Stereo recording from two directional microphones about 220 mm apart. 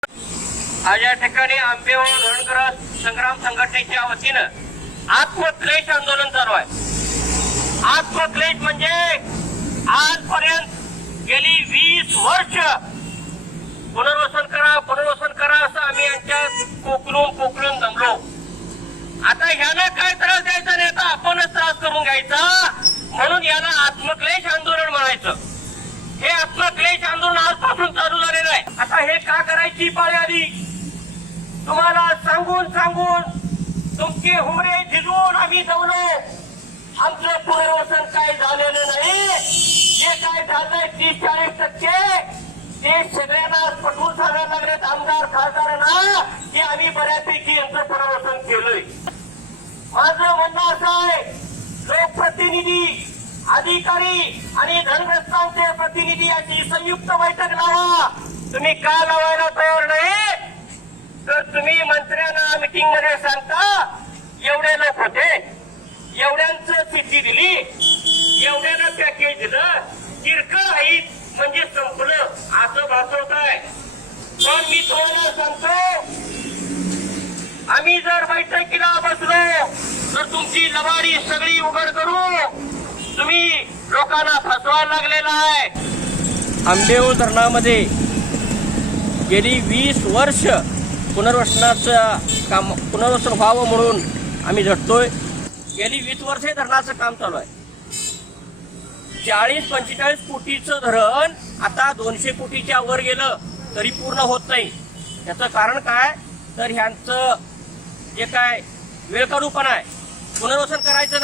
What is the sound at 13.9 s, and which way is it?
Speech, centre (ahead or behind).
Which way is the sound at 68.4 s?
35° left (ahead or behind).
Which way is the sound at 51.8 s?
20° left (ahead or behind).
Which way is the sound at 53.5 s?
20° left (ahead or behind).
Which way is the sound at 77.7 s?
5° left (ahead or behind).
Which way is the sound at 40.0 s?
25° left (ahead or behind).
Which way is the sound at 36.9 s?
25° left (ahead or behind).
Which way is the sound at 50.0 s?
20° left (ahead or behind).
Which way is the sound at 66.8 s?
20° left (ahead or behind).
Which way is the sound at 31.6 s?
10° left (ahead or behind).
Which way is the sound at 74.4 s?
30° left (ahead or behind).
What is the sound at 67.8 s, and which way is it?
Buzzer, 55° right (ahead or behind).